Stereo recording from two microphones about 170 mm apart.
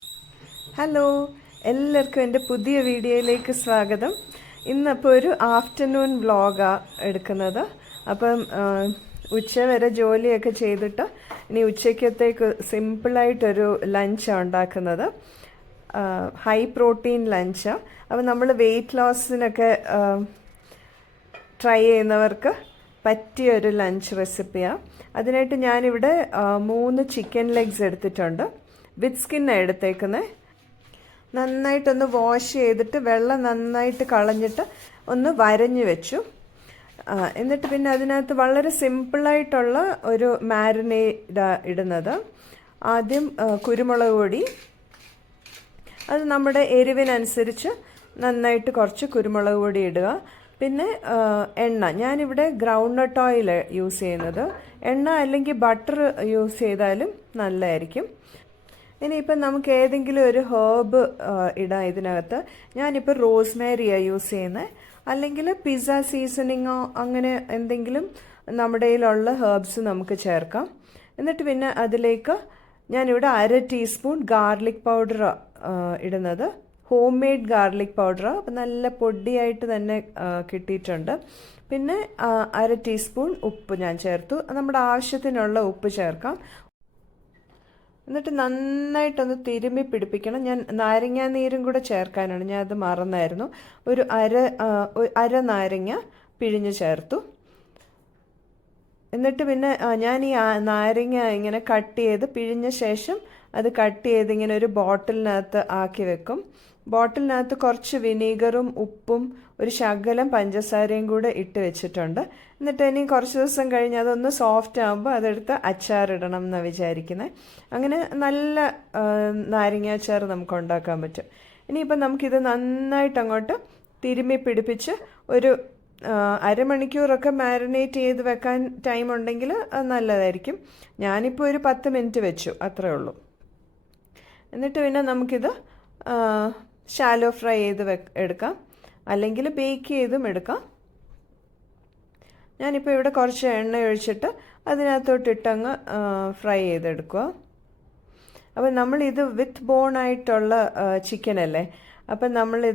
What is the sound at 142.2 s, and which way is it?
Speech, 5° left (ahead or behind).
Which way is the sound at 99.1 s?
10° left (ahead or behind).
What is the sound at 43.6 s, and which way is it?
A woman's voice, 10° left (ahead or behind).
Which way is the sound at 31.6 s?
20° left (ahead or behind).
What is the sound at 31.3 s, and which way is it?
Speech, 5° left (ahead or behind).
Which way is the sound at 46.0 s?
5° left (ahead or behind).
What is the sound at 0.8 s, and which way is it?
A woman's voice, centre (ahead or behind).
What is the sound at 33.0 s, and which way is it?
A woman's voice, centre (ahead or behind).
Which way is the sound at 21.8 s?
10° left (ahead or behind).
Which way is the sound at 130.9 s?
5° left (ahead or behind).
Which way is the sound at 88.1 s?
5° left (ahead or behind).